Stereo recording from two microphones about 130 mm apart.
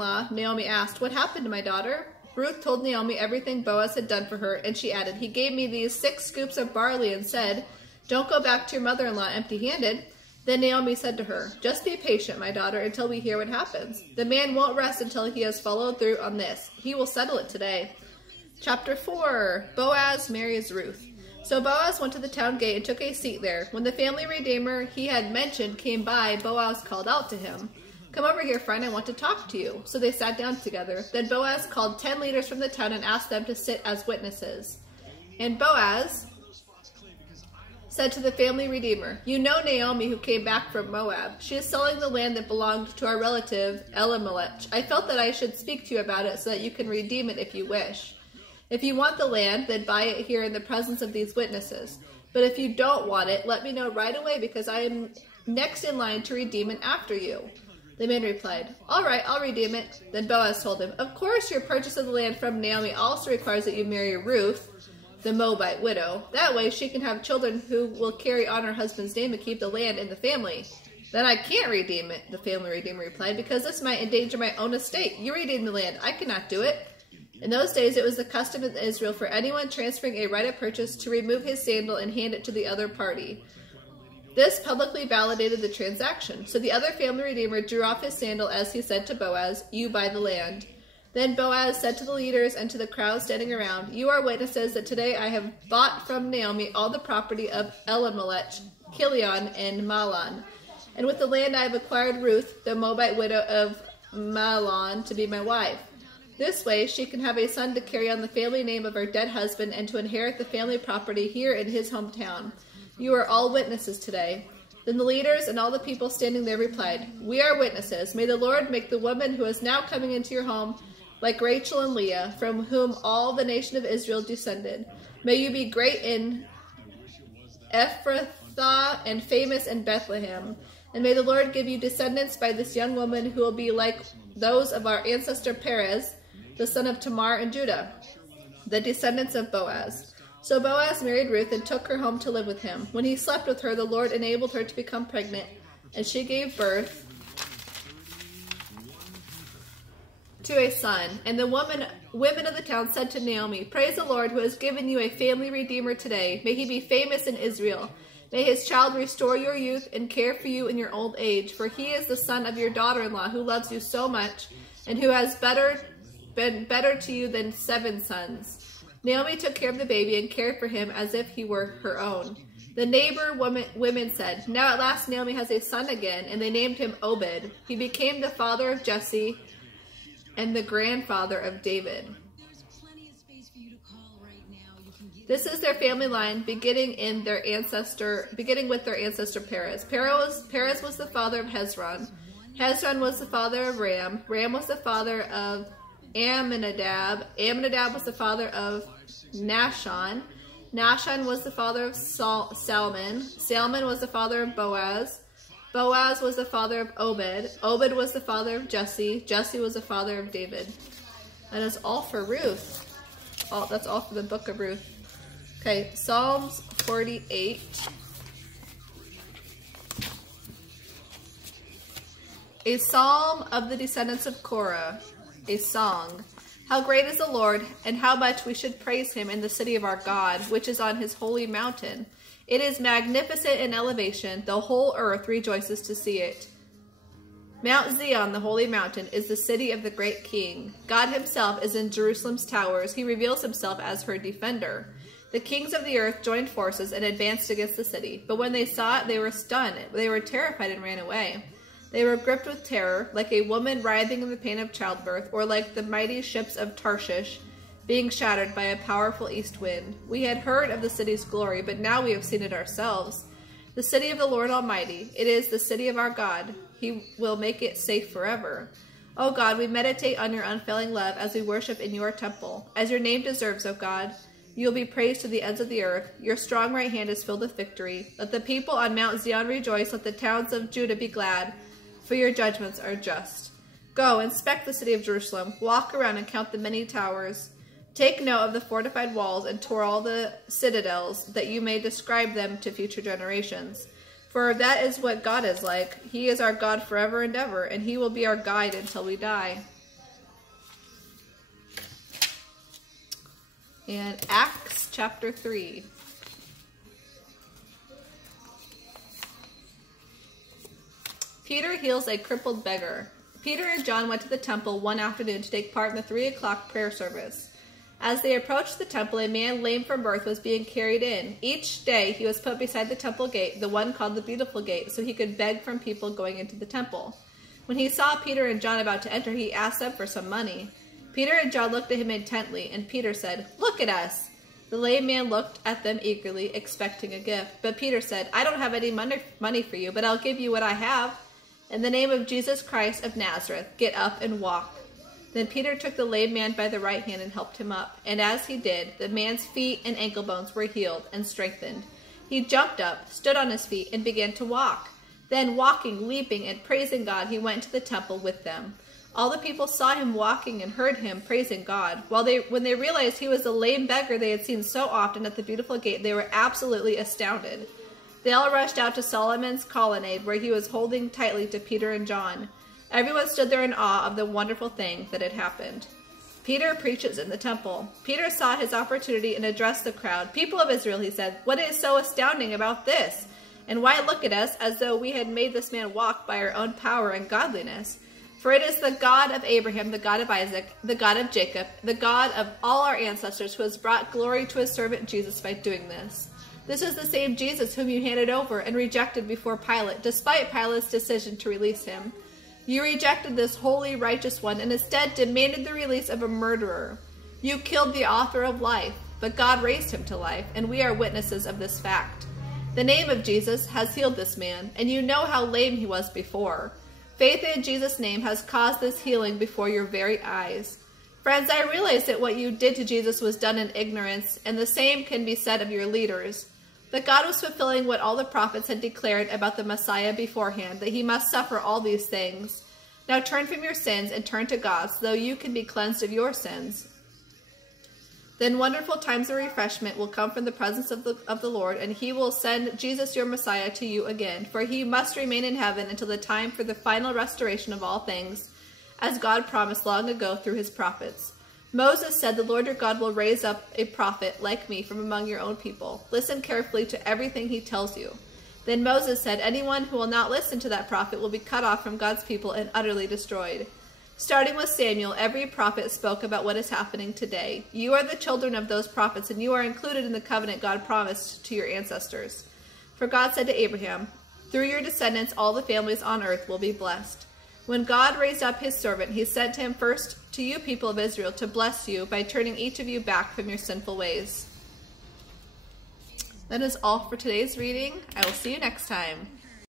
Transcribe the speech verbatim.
Uh, Naomi asked, "What happened to my daughter?" Ruth told Naomi everything Boaz had done for her, and she added, "He gave me these six scoops of barley and said, 'Don't go back to your mother-in-law empty-handed.'" Then Naomi said to her, "Just be patient, my daughter, until we hear what happens. The man won't rest until he has followed through on this. He will settle it today." Chapter four. Boaz marries Ruth. So Boaz went to the town gate and took a seat there. When the family redeemer he had mentioned came by, Boaz called out to him, "Come over here, friend, I want to talk to you." So they sat down together. Then Boaz called ten leaders from the town and asked them to sit as witnesses. And Boaz said to the family redeemer, "You know Naomi, who came back from Moab. She is selling the land that belonged to our relative Elimelech. I felt that I should speak to you about it so that you can redeem it if you wish. If you want the land, then buy it here in the presence of these witnesses. But if you don't want it, let me know right away, because I am next in line to redeem it after you." The man replied, "All right, I'll redeem it." Then Boaz told him, "Of course your purchase of the land from Naomi also requires that you marry Ruth, the Moabite widow. That way she can have children who will carry on her husband's name and keep the land in the family." "Then I can't redeem it," the family redeemer replied, "because this might endanger my own estate. You redeem the land. I cannot do it." In those days, it was the custom in Israel for anyone transferring a right of purchase to remove his sandal and hand it to the other party. This publicly validated the transaction. So the other family redeemer drew off his sandal as he said to Boaz, "You buy the land." Then Boaz said to the leaders and to the crowd standing around, "You are witnesses that today I have bought from Naomi all the property of Elimelech, Kilion, and Mahlon. And with the land I have acquired Ruth, the Moabite widow of Mahlon, to be my wife. This way she can have a son to carry on the family name of her dead husband and to inherit the family property here in his hometown. You are all witnesses today." Then the leaders and all the people standing there replied, "We are witnesses. May the Lord make the woman who is now coming into your home like Rachel and Leah, from whom all the nation of Israel descended. May you be great in Ephrathah and famous in Bethlehem. And may the Lord give you descendants by this young woman who will be like those of our ancestor Perez, the son of Tamar and Judah, the descendants of Boaz." So Boaz married Ruth and took her home to live with him. When he slept with her, the Lord enabled her to become pregnant, and she gave birth to a son. And the woman, women of the town said to Naomi, "Praise the Lord who has given you a family redeemer today. May he be famous in Israel. May his child restore your youth and care for you in your old age, for he is the son of your daughter-in-law who loves you so much and who has better been better to you than seven sons." Naomi took care of the baby and cared for him as if he were her own. The neighbor woman, women said, "Now at last Naomi has a son again," and they named him Obed. He became the father of Jesse and the grandfather of David. This is their family line, beginning in their ancestor, beginning with their ancestor Perez. Perez, Perez was the father of Hezron. Hezron was the father of Ram. Ram was the father of Amminadab. Amminadab was the father of Nahshon. Nahshon was the father of Sal Salmon. Salmon was the father of Boaz. Boaz was the father of Obed. Obed was the father of Jesse. Jesse was the father of David. And that's all for Ruth. All, that's all for the book of Ruth. Okay, Psalms forty-eight. A psalm of the descendants of Korah. A song. How great is the Lord, and how much we should praise him in the city of our God, which is on his holy mountain. It is magnificent in elevation. The whole earth rejoices to see it. Mount Zion, the holy mountain, is the city of the great king. God himself is in Jerusalem's towers. He reveals himself as her defender. The kings of the earth joined forces and advanced against the city. But when they saw it, they were stunned. They were terrified and ran away. They were gripped with terror, like a woman writhing in the pain of childbirth, or like the mighty ships of Tarshish being shattered by a powerful east wind. We had heard of the city's glory, but now we have seen it ourselves. The city of the Lord Almighty, it is the city of our God. He will make it safe forever. O God, we meditate on your unfailing love as we worship in your temple. As your name deserves, O God, you will be praised to the ends of the earth. Your strong right hand is filled with victory. Let the people on Mount Zion rejoice. Let the towns of Judah be glad, for your judgments are just. Go, inspect the city of Jerusalem. Walk around and count the many towers. Take note of the fortified walls and tour all the citadels, that you may describe them to future generations. For that is what God is like. He is our God forever and ever, and he will be our guide until we die. And Acts chapter three. Peter heals a crippled beggar. Peter and John went to the temple one afternoon to take part in the three o'clock prayer service. As they approached the temple, a man lame from birth was being carried in. Each day he was put beside the temple gate, the one called the Beautiful Gate, so he could beg from people going into the temple. When he saw Peter and John about to enter, he asked them for some money. Peter and John looked at him intently, and Peter said, "Look at us." The lame man looked at them eagerly, expecting a gift. But Peter said, "I don't have any money, money for you, but I'll give you what I have. In the name of Jesus Christ of Nazareth, get up and walk." Then Peter took the lame man by the right hand and helped him up. And as he did, the man's feet and ankle bones were healed and strengthened. He jumped up, stood on his feet, and began to walk. Then walking, leaping, and praising God, he went to the temple with them. All the people saw him walking and heard him praising God. While they, when they realized he was the lame beggar they had seen so often at the Beautiful Gate, they were absolutely astounded. They all rushed out to Solomon's colonnade, where he was holding tightly to Peter and John. Everyone stood there in awe of the wonderful thing that had happened. Peter preaches in the temple. Peter saw his opportunity and addressed the crowd. "People of Israel," he said, "what is so astounding about this? And why look at us as though we had made this man walk by our own power and godliness? For it is the God of Abraham, the God of Isaac, the God of Jacob, the God of all our ancestors, who has brought glory to his servant Jesus by doing this. This is the same Jesus whom you handed over and rejected before Pilate, despite Pilate's decision to release him. You rejected this holy, righteous one and instead demanded the release of a murderer. You killed the author of life, but God raised him to life, and we are witnesses of this fact. The name of Jesus has healed this man, and you know how lame he was before. Faith in Jesus' name has caused this healing before your very eyes. Friends, I realize that what you did to Jesus was done in ignorance, and the same can be said of your leaders. But God was fulfilling what all the prophets had declared about the Messiah beforehand, that he must suffer all these things. Now turn from your sins and turn to God, so that you can be cleansed of your sins. Then wonderful times of refreshment will come from the presence of the, of the Lord, and he will send Jesus your Messiah to you again, for he must remain in heaven until the time for the final restoration of all things, as God promised long ago through his prophets. Moses said, "The Lord your God will raise up a prophet like me from among your own people. Listen carefully to everything he tells you." Then Moses said, "Anyone who will not listen to that prophet will be cut off from God's people and utterly destroyed." Starting with Samuel, every prophet spoke about what is happening today. You are the children of those prophets, and you are included in the covenant God promised to your ancestors. For God said to Abraham, "Through your descendants all the families on earth will be blessed." When God raised up his servant, he sent him first to you people of Israel to bless you by turning each of you back from your sinful ways. That is all for today's reading. I will see you next time.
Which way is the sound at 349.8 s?
5° left (ahead or behind).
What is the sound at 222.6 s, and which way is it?
A woman's voice, 5° left (ahead or behind).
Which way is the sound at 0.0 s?
5° left (ahead or behind).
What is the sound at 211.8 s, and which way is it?
A woman's voice, centre (ahead or behind).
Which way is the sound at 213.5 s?
Centre (ahead or behind).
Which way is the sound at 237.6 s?
5° left (ahead or behind).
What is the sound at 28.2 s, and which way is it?
A woman's voice, 5° left (ahead or behind).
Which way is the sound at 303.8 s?
Centre (ahead or behind).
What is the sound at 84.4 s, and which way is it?
A woman's voice, 5° left (ahead or behind).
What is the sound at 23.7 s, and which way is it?
A woman's voice, centre (ahead or behind).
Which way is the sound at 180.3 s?
10° left (ahead or behind).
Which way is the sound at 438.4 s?
5° left (ahead or behind).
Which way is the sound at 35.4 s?
10° left (ahead or behind).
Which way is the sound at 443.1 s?
5° left (ahead or behind).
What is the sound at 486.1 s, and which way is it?
A woman's voice, centre (ahead or behind).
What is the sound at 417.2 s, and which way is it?
A woman's voice, 5° left (ahead or behind).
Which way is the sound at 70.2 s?
10° left (ahead or behind).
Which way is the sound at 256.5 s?
5° left (ahead or behind).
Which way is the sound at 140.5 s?
Centre (ahead or behind).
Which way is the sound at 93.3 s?
Centre (ahead or behind).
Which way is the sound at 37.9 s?
5° left (ahead or behind).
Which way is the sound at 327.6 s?
5° left (ahead or behind).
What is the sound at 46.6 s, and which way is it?
A woman's voice, centre (ahead or behind).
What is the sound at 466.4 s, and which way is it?
A woman's voice, 5° left (ahead or behind).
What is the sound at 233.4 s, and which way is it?
A woman's voice, 5° left (ahead or behind).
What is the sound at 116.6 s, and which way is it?
Speech, 5° left (ahead or behind).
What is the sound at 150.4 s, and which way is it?
A woman's voice, 10° left (ahead or behind).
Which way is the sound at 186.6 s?
10° left (ahead or behind).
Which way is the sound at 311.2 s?
10° left (ahead or behind).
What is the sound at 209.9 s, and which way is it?
Speech, 10° left (ahead or behind).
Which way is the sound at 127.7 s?
5° left (ahead or behind).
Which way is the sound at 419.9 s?
5° left (ahead or behind).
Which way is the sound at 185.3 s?
10° left (ahead or behind).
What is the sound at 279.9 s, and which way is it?
A woman's voice, 5° left (ahead or behind).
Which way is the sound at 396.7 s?
5° left (ahead or behind).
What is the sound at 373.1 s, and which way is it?
A woman's voice, 5° left (ahead or behind).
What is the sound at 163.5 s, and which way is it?
A woman's voice, 10° left (ahead or behind).